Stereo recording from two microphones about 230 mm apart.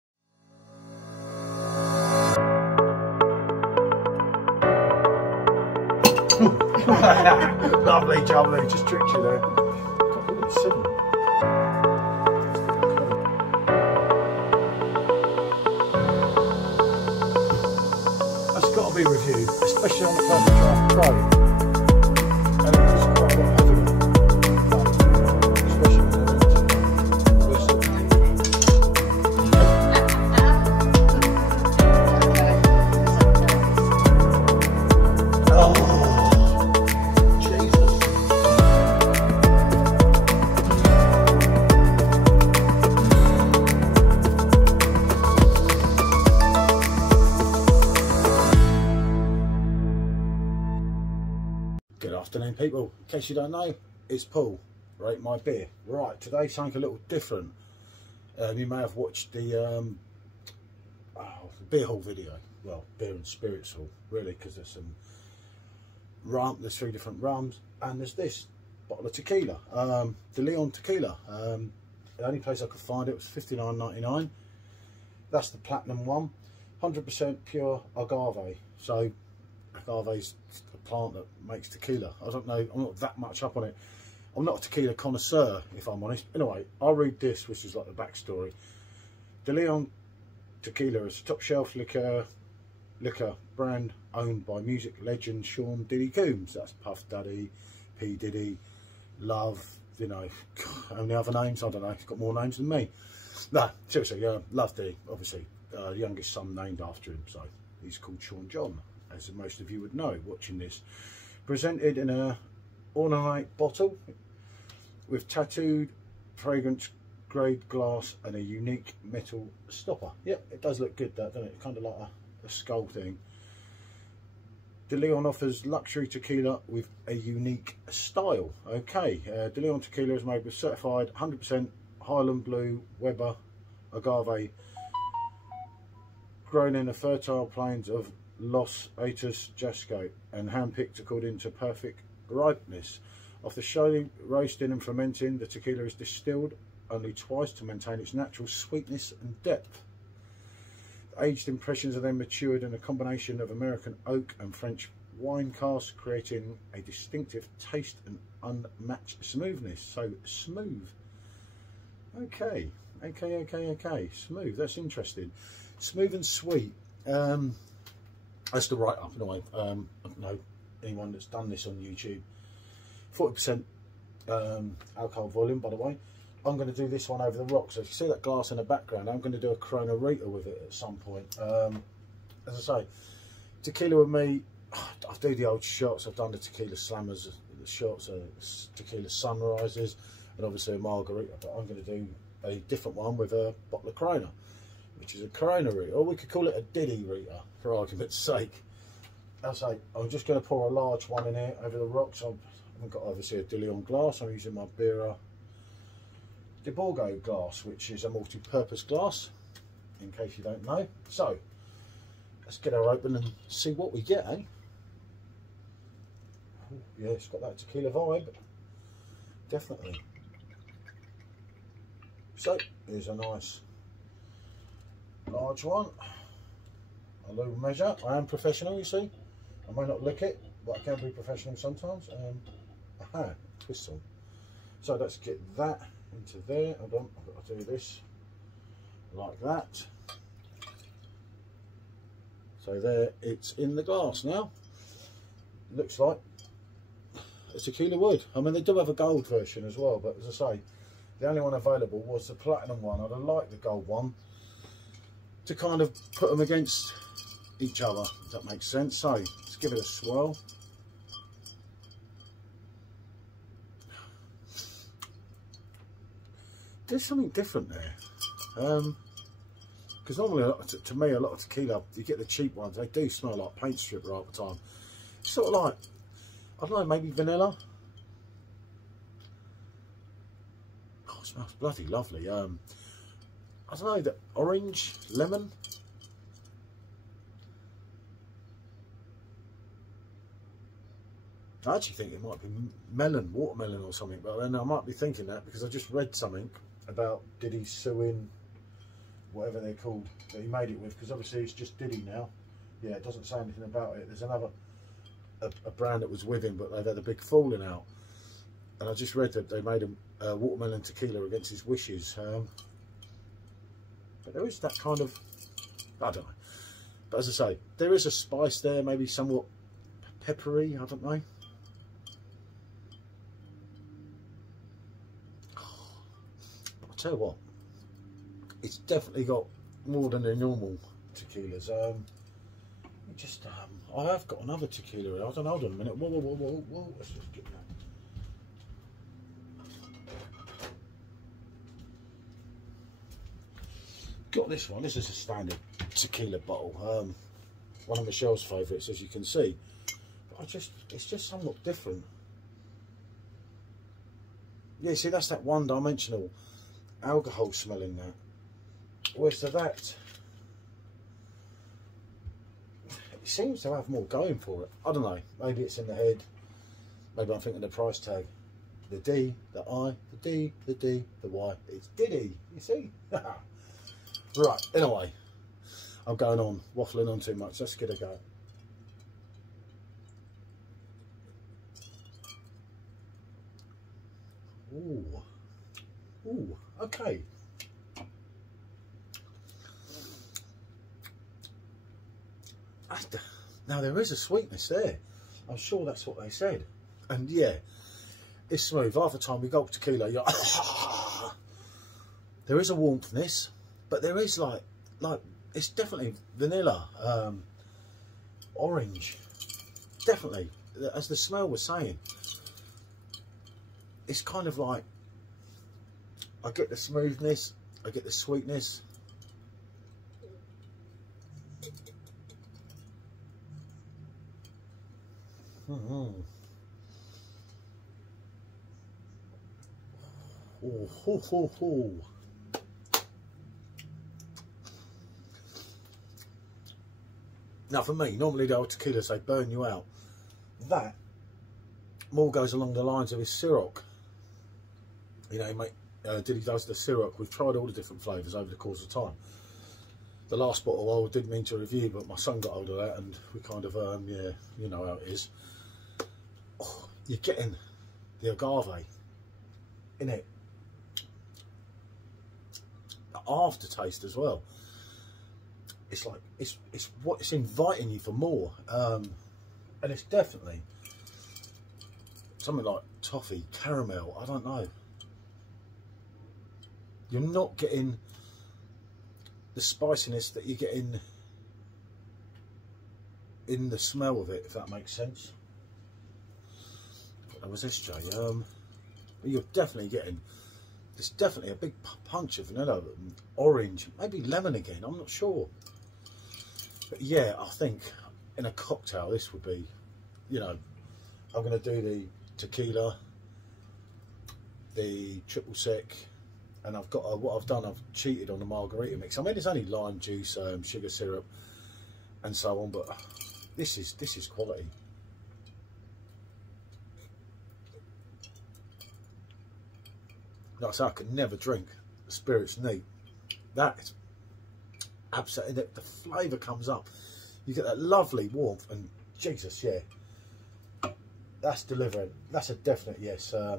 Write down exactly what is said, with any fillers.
Lovely, jubbly, just tricked you there. God, seven. That's got to be reviewed, especially on the first draft Friday. And it's quite a lot heavier. Especially when Good afternoon, people. In case you don't know, it's Paul, Rate My Beer. Right, today something a little different. Um, you may have watched the, um, oh, the beer hall video. Well, beer and spirits hall, really, because there's some rum, there's three different rums, and there's this bottle of tequila, um, De Leon tequila. Um, the only place I could find it was fifty-nine ninety-nine. That's the platinum one, one hundred percent pure agave. So agave's a plant that makes tequila. I don't know, I'm not that much up on it. I'm not a tequila connoisseur, if I'm honest. Anyway, I'll read this, which is like the backstory. De Leon tequila is a top shelf liquor liquor brand owned by music legend Sean Diddy Combs. That's Puff Daddy, P Diddy, Love, you know, how many other names? I don't know, he's got more names than me. No, seriously, uh, Love Diddy, obviously, uh, the youngest son named after him, so he's called Sean John, as most of you would know watching this. Presented in a ornate bottle with tattooed fragrance grade glass and a unique metal stopper. Yep, it does look good, that, doesn't it? Kind of like a, a skull thing. De Leon offers luxury tequila with a unique style. Okay, uh, De Leon tequila is made with certified one hundred percent Highland Blue Weber agave, grown in the fertile plains of Los Atos Jasco and handpicked according to perfect ripeness. After slowly roasting and fermenting, the tequila is distilled only twice to maintain its natural sweetness and depth. Aged impressions are then matured in a combination of American oak and French wine casks, creating a distinctive taste and unmatched smoothness. So smooth. Okay, okay, okay, okay. Smooth. That's interesting. Smooth and sweet. Um, that's the write up. Anyway, um, I don't know anyone that's done this on YouTube. forty percent um, alcohol volume, by the way. I'm going to do this one over the rocks. So if you see that glass in the background, I'm going to do a Corona Rita with it at some point. Um, as I say, tequila with me, I do the old shots. I've done the tequila slammers, the shots, uh, tequila sunrises, and obviously a margarita. But I'm going to do a different one with a bottle of Corona, which is a Corona Rita, or we could call it a Diddy Rita for argument's sake. As I say, I'm just going to pour a large one in here over the rocks. I've, I've got obviously a De Leon glass. I'm using my Birra De Borgo glass, which is a multi-purpose glass, in case you don't know. So let's get her open and see what we get, eh? Oh, yeah, it's got that tequila vibe, definitely. So here's a nice large one, a little measure. I am professional, you see. I may not lick it, but I can be professional sometimes. Um, aha, twist on. So let's get that into there. Hold on, I've got to do this like that. So there, it's in the glass now. Looks like a tequila would. I mean, they do have a gold version as well, but as I say, the only one available was the platinum one. I'd have liked the gold one to kind of put them against each other, if that makes sense. So let's give it a swirl. There's something different there, um because normally to, to me a lot of tequila, you get the cheap ones, they do smell like paint strip right at the time. It's sort of like, I don't know, maybe vanilla. Oh, it smells bloody lovely. um I don't know, the orange, lemon, I actually think it might be melon, watermelon or something, but then I might be thinking that because I just read something about Diddy suing whatever they're called that he made it with, because obviously it's just Diddy now. Yeah, it doesn't say anything about it. There's another a, a brand that was with him, but they've had a big falling out. And I just read that they made a, a watermelon tequila against his wishes. Um, but there is that kind of, I don't know. But as I say, there is a spice there, maybe somewhat peppery, I don't know. I'll tell you what, it's definitely got more than the normal tequilas. Um, just, um, I have got another tequila. I don't know, hold on a minute. Whoa, whoa, whoa, whoa, whoa. Let's just get that. Got this one. This is a standard tequila bottle. Um, one of Michelle's favourites, as you can see. But I just, it's just somewhat different. Yeah, see, that's that one-dimensional alcohol smelling that. Whereas to that, it seems to have more going for it. I don't know. Maybe it's in the head. Maybe I'm thinking the price tag. The D, the I, the D, the D, the Y. It's Diddy. You see? Right. Anyway, I'm going on, waffling on too much. Let's get a go. Ooh. Ooh. Okay. Now there is a sweetness there. I'm sure that's what they said. And yeah, it's smooth. Half the time we gulp tequila, you're there is a warmthness, but there is like, like it's definitely vanilla, um, orange. Definitely, as the smell was saying, it's kind of like, I get the smoothness, I get the sweetness. Mm-hmm. Oh, ho, ho, ho. Now for me, normally the old tequilas, they burn you out. That more goes along the lines of his Ciroc. You know, he make, uh, Diddy does the Ciroc. We've tried all the different flavours over the course of time. The last bottle I didn't mean to review, but my son got hold of that and we kind of, um, yeah, you know how it is. Oh, you're getting the agave in it. The aftertaste as well. It's like, it's, it's what it's inviting you for more. Um, and it's definitely something like toffee, caramel, I don't know. You're not getting the spiciness that you get in in the smell of it, if that makes sense. That was S J. Um, but you're definitely getting, there's definitely a big punch of vanilla, orange, maybe lemon again, I'm not sure. But yeah, I think in a cocktail this would be, you know, I'm going to do the tequila, the triple sec, and I've got a, what I've done, I've cheated on the margarita mix. I mean, it's only lime juice, um, sugar syrup, and so on. But this is this is quality. Like I say, I could never drink the spirits neat. That is absolutely, the, the flavour comes up. You get that lovely warmth, and Jesus, yeah, that's delivering. That's a definite yes. Um,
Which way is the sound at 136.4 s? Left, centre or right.
Centre.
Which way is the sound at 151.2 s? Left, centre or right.
Centre.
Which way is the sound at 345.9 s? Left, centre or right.
Centre.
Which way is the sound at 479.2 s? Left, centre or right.
Centre.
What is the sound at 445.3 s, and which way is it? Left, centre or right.
Speech, centre.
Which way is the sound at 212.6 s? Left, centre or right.
Centre.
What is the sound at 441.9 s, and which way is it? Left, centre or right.
Speech, centre.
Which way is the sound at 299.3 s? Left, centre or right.
Centre.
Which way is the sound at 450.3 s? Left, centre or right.
Centre.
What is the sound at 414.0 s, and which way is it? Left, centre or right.
Speech, centre.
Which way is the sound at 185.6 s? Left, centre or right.
Centre.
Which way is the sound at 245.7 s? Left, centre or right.
Centre.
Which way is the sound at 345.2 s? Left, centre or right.
Centre.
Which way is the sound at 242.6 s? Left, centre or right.
Centre.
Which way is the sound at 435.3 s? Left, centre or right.
Centre.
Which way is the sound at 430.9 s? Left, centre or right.
Centre.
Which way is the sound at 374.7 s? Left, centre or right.
Centre.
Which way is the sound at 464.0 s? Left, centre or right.
Centre.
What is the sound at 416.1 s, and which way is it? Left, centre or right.
Speech, centre.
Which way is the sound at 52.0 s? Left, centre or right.
Centre.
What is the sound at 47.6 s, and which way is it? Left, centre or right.
Music, centre.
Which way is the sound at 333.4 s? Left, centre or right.
Centre.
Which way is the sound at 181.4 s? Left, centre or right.
Centre.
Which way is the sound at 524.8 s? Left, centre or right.
Centre.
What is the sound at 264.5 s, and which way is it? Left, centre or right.
Tick-tock, centre.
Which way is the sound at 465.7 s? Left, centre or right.
Centre.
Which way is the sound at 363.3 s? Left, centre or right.
Centre.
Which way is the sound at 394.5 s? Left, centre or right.
Centre.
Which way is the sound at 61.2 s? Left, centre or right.
Centre.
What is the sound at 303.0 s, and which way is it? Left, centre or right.
A man's voice, centre.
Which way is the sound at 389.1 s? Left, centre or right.
Centre.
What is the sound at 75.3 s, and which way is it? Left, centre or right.
Speech, centre.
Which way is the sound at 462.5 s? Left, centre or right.
Centre.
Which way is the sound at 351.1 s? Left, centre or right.
Centre.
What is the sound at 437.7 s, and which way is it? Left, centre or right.
Speech, centre.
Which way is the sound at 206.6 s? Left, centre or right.
Centre.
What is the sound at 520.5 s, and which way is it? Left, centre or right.
Speech, centre.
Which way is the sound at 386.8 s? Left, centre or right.
Centre.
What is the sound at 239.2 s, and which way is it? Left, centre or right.
Speech, centre.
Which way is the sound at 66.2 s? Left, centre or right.
Centre.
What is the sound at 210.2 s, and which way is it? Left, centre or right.
Speech, centre.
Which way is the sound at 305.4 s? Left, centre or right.
Centre.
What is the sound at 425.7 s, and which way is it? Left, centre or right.
Speech, centre.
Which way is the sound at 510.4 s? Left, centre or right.
Centre.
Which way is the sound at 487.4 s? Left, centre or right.
Centre.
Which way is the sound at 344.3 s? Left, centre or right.
Left.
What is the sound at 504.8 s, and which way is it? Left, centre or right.
Speech, centre.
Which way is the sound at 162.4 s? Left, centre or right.
Centre.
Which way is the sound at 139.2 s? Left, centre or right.
Centre.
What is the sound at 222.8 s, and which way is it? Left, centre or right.
Speech, centre.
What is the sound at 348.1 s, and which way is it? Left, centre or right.
Speech, centre.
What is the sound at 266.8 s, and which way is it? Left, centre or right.
Speech, centre.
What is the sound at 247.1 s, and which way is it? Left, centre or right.
Speech, centre.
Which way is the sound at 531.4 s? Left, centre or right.
Centre.